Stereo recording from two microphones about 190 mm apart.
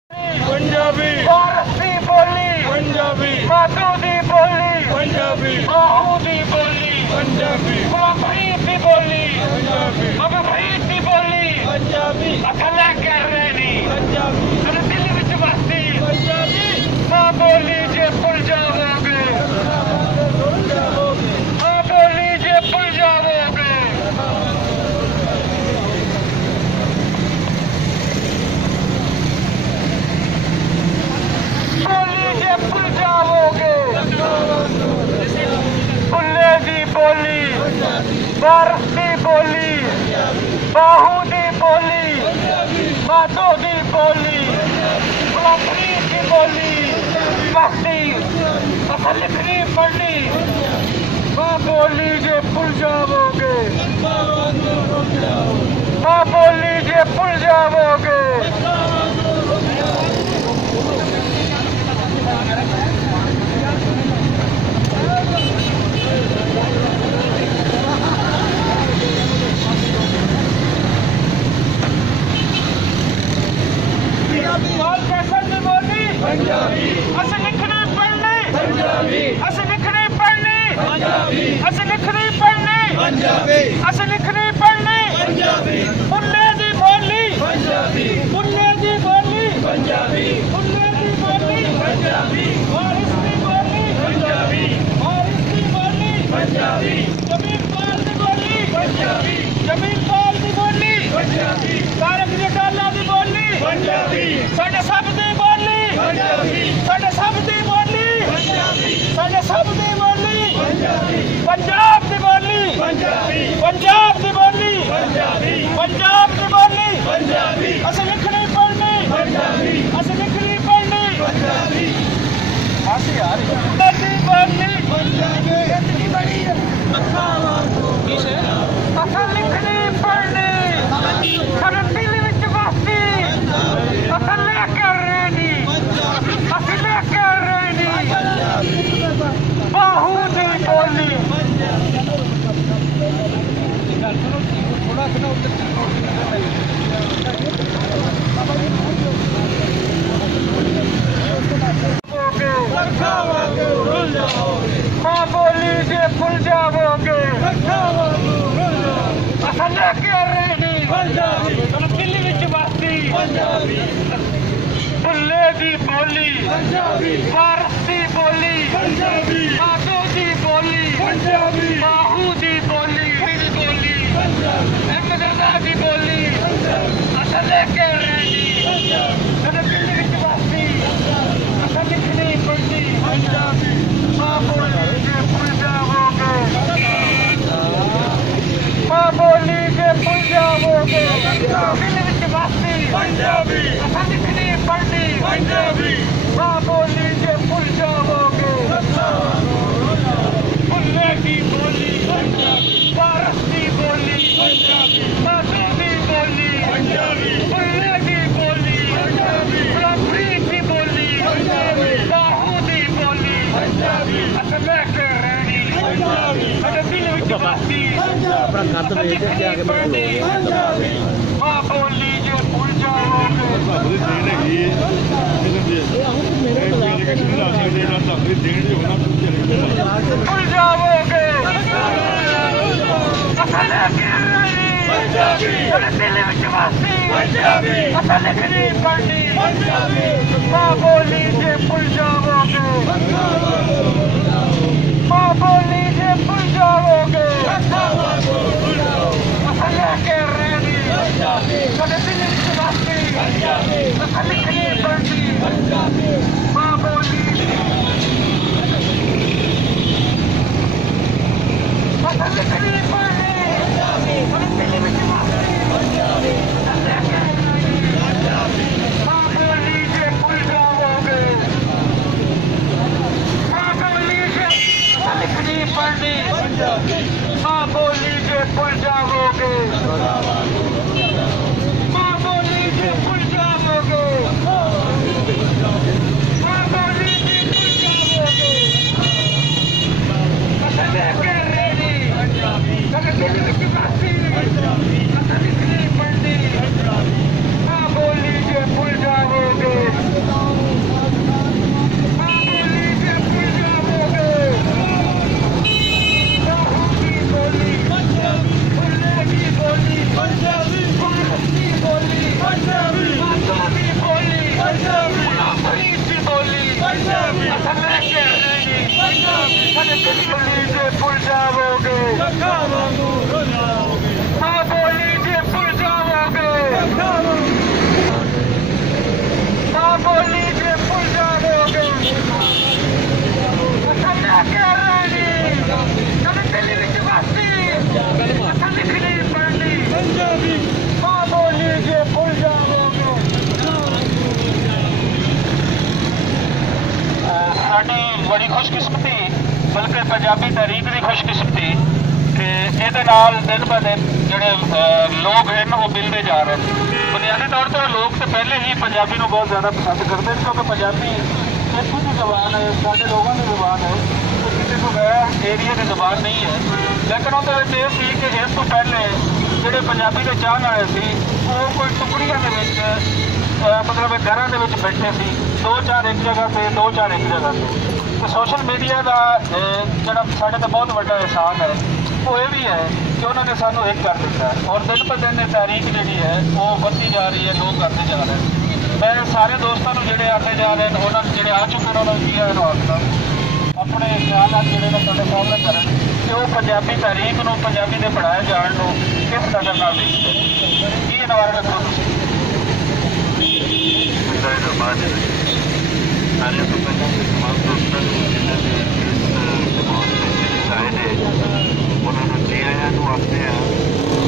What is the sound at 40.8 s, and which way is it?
Vehicle, 10° left (ahead or behind).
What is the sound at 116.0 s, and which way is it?
Vehicle, 10° left (ahead or behind).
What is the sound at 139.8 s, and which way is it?
Vehicle, 15° left (ahead or behind).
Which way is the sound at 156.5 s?
5° left (ahead or behind).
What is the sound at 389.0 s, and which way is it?
Speech, 25° left (ahead or behind).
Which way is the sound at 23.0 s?
50° left (ahead or behind).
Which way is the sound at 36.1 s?
10° right (ahead or behind).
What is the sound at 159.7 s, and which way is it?
Vehicle, 15° left (ahead or behind).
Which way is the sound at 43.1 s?
25° left (ahead or behind).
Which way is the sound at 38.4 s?
5° left (ahead or behind).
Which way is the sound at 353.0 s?
10° left (ahead or behind).